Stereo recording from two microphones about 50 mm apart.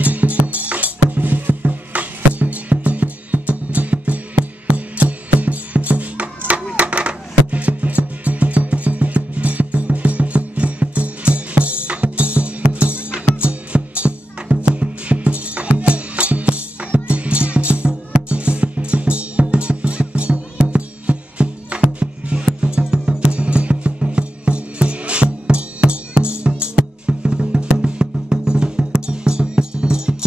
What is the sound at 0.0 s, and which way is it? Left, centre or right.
Music, right.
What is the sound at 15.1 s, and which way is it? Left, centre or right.
Music, right.